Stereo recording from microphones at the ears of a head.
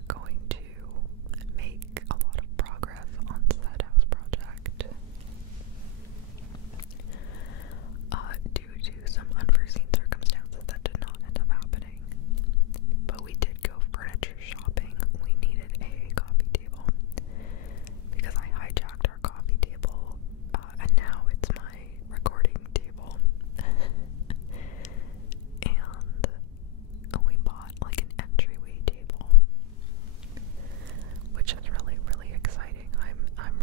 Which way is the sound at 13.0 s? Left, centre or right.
Left.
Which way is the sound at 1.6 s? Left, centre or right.
Right.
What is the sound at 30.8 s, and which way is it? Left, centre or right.
Whispering, right.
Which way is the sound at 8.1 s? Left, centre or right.
Left.